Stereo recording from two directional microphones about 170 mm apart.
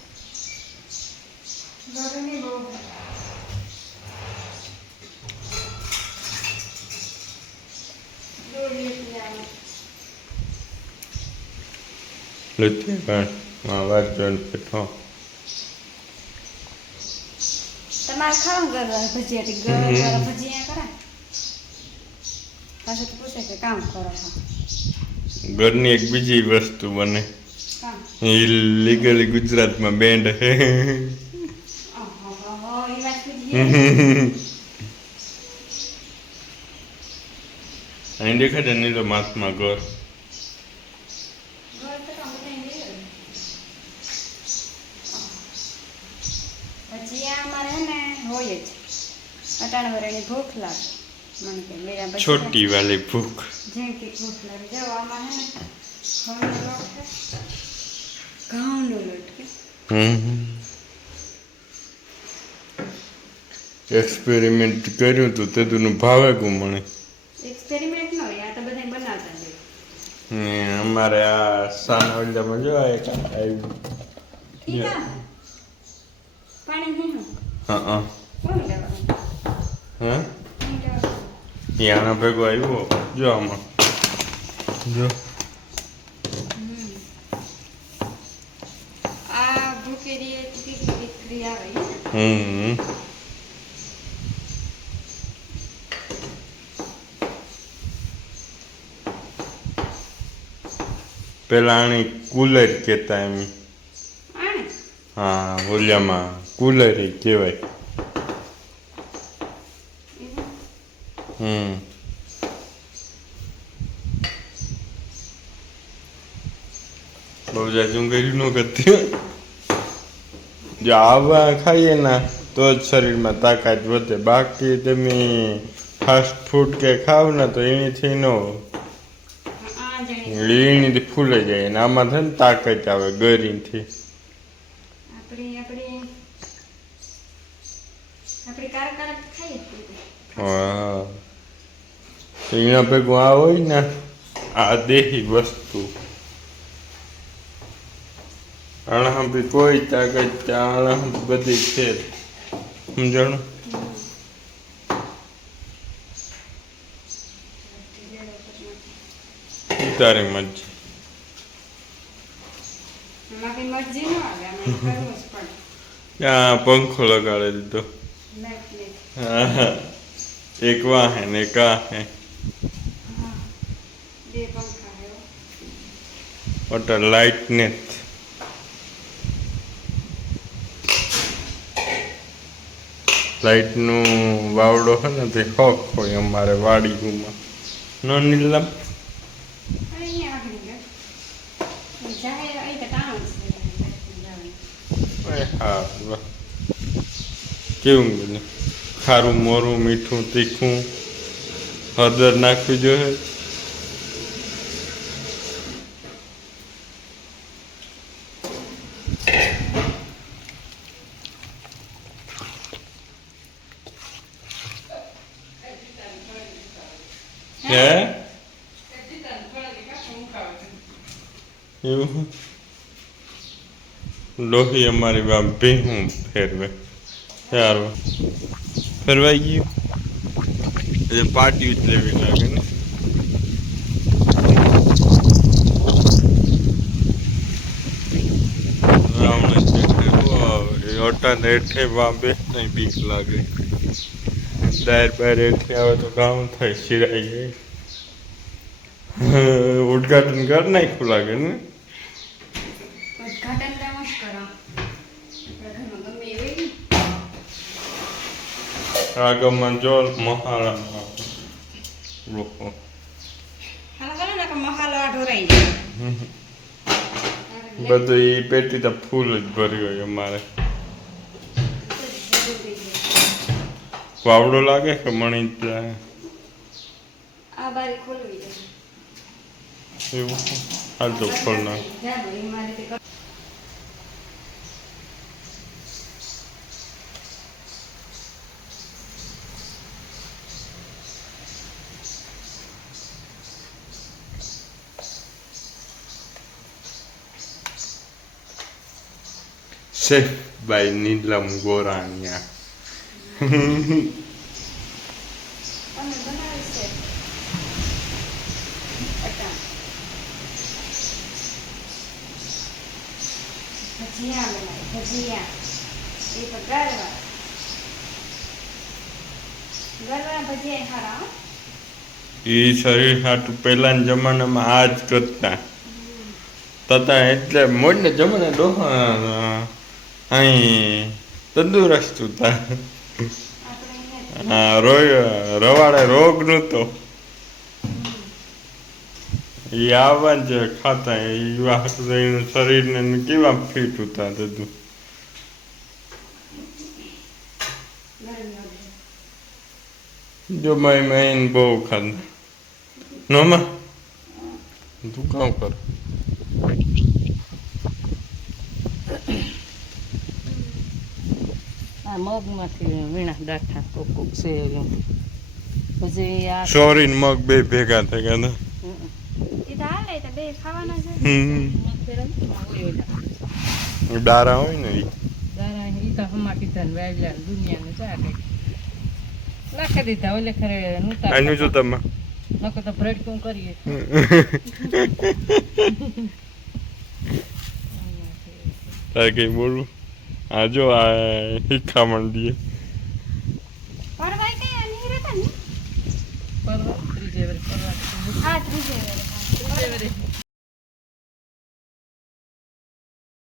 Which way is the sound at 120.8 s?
15° right (ahead or behind).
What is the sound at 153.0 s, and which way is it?
A man's voice, 15° right (ahead or behind).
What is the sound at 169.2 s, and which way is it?
Speech, 10° left (ahead or behind).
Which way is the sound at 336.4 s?
5° right (ahead or behind).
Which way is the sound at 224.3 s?
Centre (ahead or behind).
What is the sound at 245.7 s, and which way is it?
Speech, 20° right (ahead or behind).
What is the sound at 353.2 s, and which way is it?
Speech, 10° right (ahead or behind).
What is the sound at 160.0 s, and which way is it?
Speech, 5° right (ahead or behind).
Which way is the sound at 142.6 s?
20° right (ahead or behind).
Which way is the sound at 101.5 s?
5° right (ahead or behind).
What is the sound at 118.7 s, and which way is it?
Speech, centre (ahead or behind).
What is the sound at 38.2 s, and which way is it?
A man's voice, 5° left (ahead or behind).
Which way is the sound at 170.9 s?
Centre (ahead or behind).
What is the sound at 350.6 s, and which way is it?
Speech, 20° right (ahead or behind).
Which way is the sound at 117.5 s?
Centre (ahead or behind).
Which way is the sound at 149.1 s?
15° right (ahead or behind).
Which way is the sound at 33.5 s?
Centre (ahead or behind).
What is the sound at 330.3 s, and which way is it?
Mantra, 20° right (ahead or behind).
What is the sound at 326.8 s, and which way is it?
A man's voice, 5° right (ahead or behind).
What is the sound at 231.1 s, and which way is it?
Speech, 15° left (ahead or behind).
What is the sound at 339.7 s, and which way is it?
Speech, 10° right (ahead or behind).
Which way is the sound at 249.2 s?
10° right (ahead or behind).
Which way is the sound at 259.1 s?
10° left (ahead or behind).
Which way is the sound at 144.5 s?
5° right (ahead or behind).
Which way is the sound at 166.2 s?
Centre (ahead or behind).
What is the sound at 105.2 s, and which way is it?
Speech, 10° right (ahead or behind).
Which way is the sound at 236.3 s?
Centre (ahead or behind).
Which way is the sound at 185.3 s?
20° right (ahead or behind).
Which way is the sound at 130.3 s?
5° right (ahead or behind).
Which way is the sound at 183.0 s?
Centre (ahead or behind).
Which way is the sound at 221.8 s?
20° left (ahead or behind).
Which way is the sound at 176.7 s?
5° right (ahead or behind).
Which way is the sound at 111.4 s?
5° right (ahead or behind).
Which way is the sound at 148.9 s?
Centre (ahead or behind).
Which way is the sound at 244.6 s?
Centre (ahead or behind).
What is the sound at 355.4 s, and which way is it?
Speech, 5° left (ahead or behind).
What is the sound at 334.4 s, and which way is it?
Speech, 15° right (ahead or behind).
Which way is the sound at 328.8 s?
25° right (ahead or behind).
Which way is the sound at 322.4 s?
10° right (ahead or behind).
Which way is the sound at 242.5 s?
35° left (ahead or behind).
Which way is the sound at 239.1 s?
5° left (ahead or behind).